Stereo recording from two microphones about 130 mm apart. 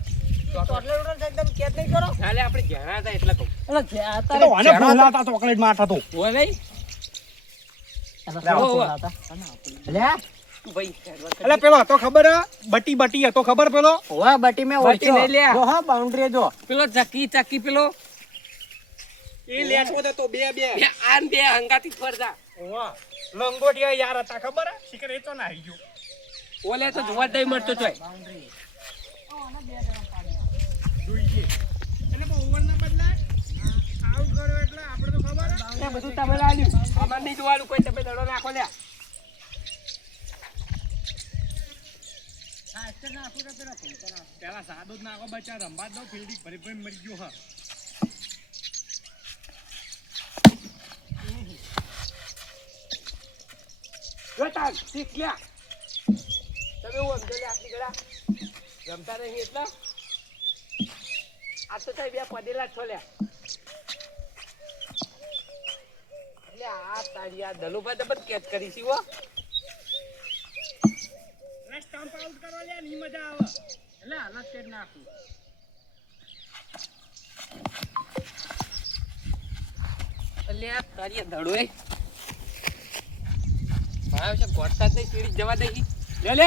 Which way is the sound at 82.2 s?
75° left (ahead or behind).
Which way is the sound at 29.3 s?
55° right (ahead or behind).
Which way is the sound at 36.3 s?
20° left (ahead or behind).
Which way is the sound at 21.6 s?
55° left (ahead or behind).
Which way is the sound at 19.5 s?
90° right.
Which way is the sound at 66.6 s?
20° left (ahead or behind).